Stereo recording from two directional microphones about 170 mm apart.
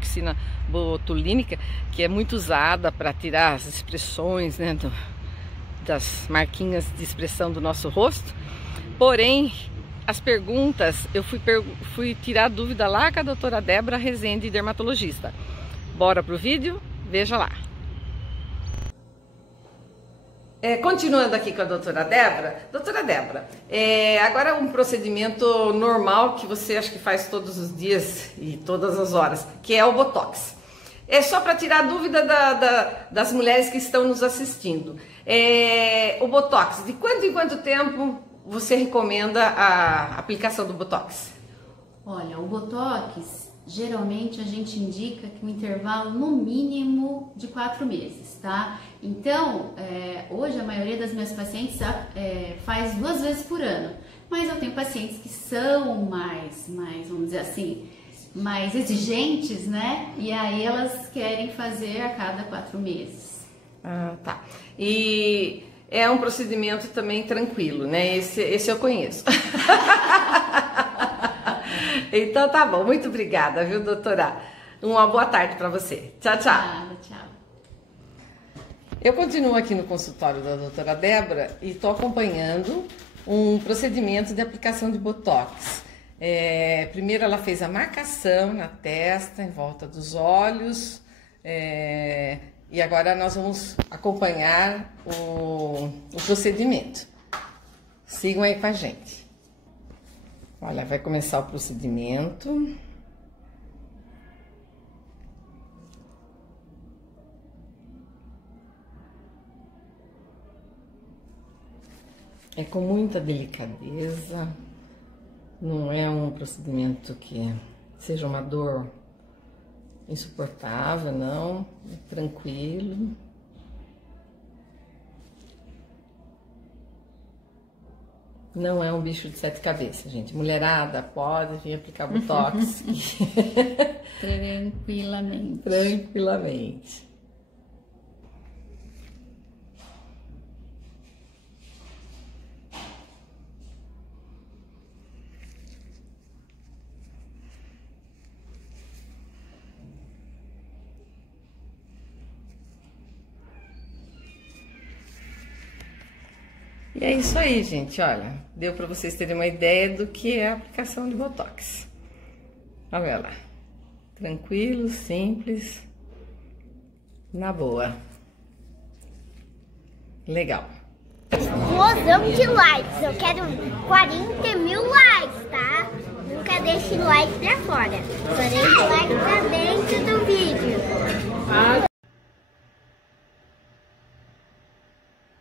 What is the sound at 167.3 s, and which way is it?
Speech, 40° left (ahead or behind).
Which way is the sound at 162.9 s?
40° left (ahead or behind).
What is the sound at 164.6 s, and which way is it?
Speech, 30° left (ahead or behind).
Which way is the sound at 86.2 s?
30° left (ahead or behind).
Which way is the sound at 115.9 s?
30° left (ahead or behind).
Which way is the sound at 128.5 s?
35° left (ahead or behind).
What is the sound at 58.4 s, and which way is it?
Speech, centre (ahead or behind).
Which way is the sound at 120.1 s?
30° left (ahead or behind).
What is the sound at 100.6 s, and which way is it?
Speech, 30° left (ahead or behind).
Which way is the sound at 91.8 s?
35° left (ahead or behind).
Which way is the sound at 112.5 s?
35° left (ahead or behind).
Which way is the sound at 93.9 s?
25° left (ahead or behind).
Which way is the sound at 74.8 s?
5° left (ahead or behind).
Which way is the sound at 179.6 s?
Centre (ahead or behind).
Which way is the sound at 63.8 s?
5° left (ahead or behind).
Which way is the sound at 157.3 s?
40° left (ahead or behind).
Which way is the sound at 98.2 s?
20° left (ahead or behind).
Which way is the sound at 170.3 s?
40° left (ahead or behind).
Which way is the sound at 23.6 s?
Centre (ahead or behind).